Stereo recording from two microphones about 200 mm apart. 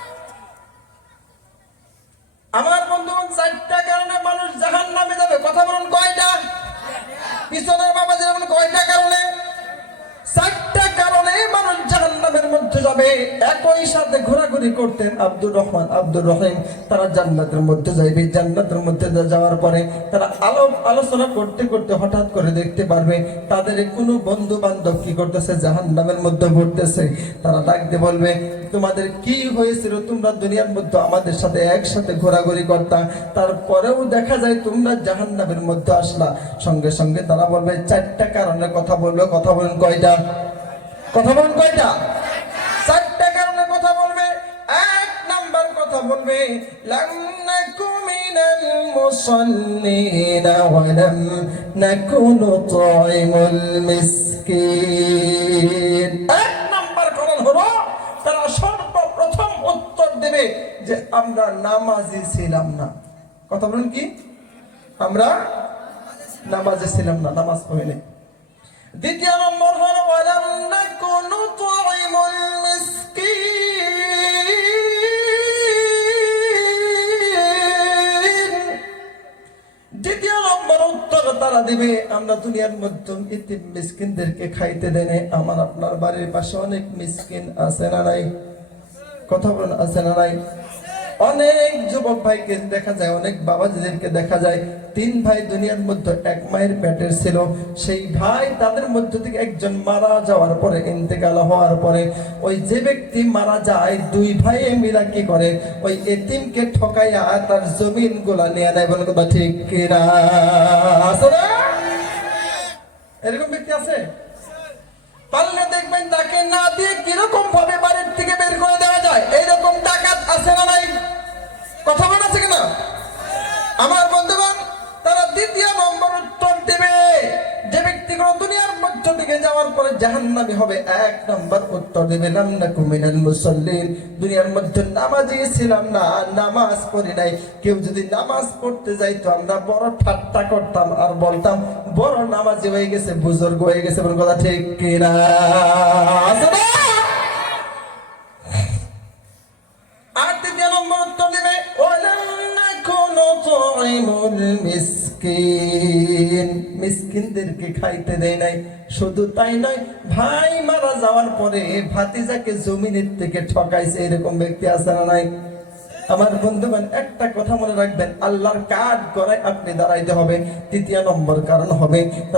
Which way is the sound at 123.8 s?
25° left (ahead or behind).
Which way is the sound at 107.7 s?
20° left (ahead or behind).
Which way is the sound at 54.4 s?
20° left (ahead or behind).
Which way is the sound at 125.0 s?
20° left (ahead or behind).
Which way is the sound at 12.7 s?
25° left (ahead or behind).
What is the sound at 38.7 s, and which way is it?
A man's voice, 20° left (ahead or behind).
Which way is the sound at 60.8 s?
20° left (ahead or behind).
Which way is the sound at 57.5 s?
25° left (ahead or behind).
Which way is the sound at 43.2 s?
20° left (ahead or behind).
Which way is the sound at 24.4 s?
20° left (ahead or behind).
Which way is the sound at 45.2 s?
20° left (ahead or behind).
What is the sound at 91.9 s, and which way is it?
A man's voice, 20° left (ahead or behind).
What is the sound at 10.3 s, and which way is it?
Music, 20° left (ahead or behind).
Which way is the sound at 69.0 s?
20° left (ahead or behind).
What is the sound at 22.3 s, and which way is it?
A man's voice, 20° left (ahead or behind).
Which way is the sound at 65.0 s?
20° left (ahead or behind).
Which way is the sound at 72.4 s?
20° left (ahead or behind).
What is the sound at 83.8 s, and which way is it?
A man's voice, 20° left (ahead or behind).